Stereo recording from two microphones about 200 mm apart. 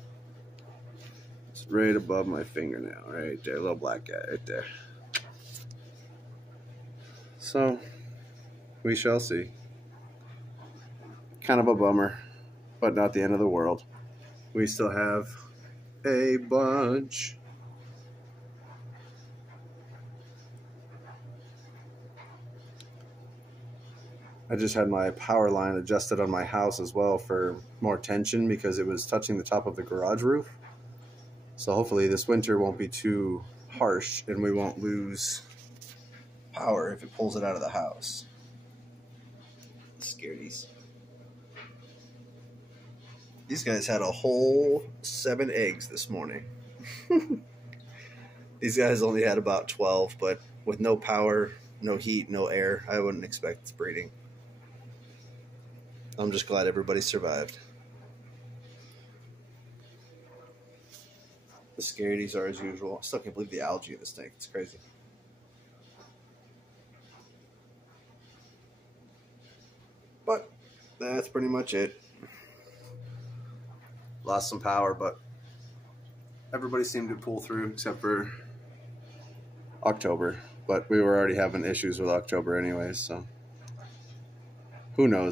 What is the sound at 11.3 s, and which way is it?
Speech, 10° right (ahead or behind).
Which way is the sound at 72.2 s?
15° right (ahead or behind).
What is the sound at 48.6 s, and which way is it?
Speech, 5° right (ahead or behind).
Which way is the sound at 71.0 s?
5° right (ahead or behind).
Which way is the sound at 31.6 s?
5° right (ahead or behind).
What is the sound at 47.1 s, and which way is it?
Speech, 5° right (ahead or behind).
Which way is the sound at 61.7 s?
10° right (ahead or behind).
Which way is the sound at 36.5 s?
Centre (ahead or behind).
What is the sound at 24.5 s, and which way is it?
Speech, centre (ahead or behind).